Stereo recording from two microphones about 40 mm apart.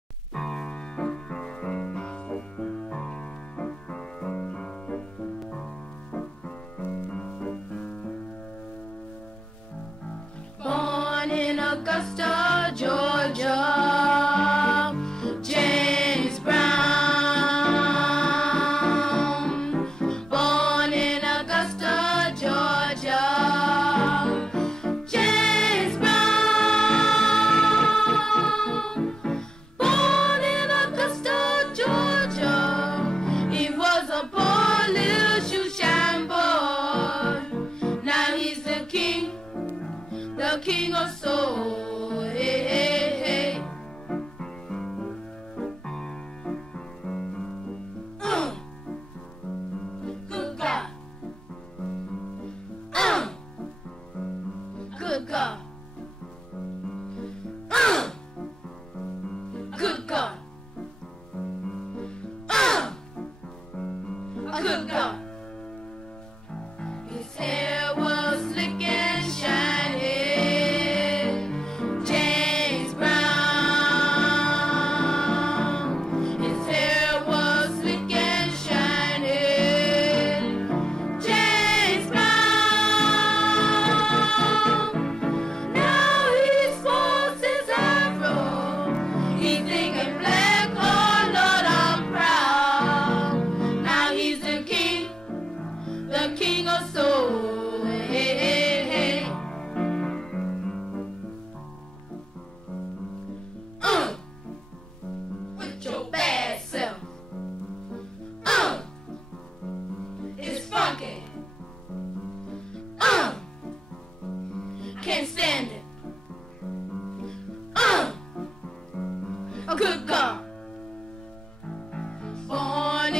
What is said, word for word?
Born in Augusta, Georgia, James Brown. Born in Augusta, Georgia, James Brown. Born in Augusta, Georgia, he was a poor little shoeshine boy. Now he's the king, the king of soul. Hey, hey, hey. Uh. Good God. Uh. Good God. Uh. Good God. Uh. Good God. His hair was slick and shiny. James Brown. His hair was slick and shiny. James Brown. Now he sports his afro. He's thinking black, oh Lord, I'm proud. Now he's the king, the king of soul. Hey, hey, hey. Uh, with your bad self. Uh, it's funky. Uh, can't stand it. Uh, good God. Born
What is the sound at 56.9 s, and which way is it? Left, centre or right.
Music, centre.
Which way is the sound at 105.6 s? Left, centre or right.
Centre.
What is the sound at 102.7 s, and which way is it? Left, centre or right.
Music, centre.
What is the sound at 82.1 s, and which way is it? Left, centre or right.
Music, centre.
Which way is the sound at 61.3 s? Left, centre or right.
Left.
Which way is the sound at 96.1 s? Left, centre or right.
Centre.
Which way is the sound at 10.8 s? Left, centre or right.
Centre.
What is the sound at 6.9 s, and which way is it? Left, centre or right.
Music, left.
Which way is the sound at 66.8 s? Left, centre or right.
Centre.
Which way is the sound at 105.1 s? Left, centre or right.
Left.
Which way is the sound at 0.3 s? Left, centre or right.
Centre.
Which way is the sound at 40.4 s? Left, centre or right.
Centre.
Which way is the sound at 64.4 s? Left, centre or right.
Centre.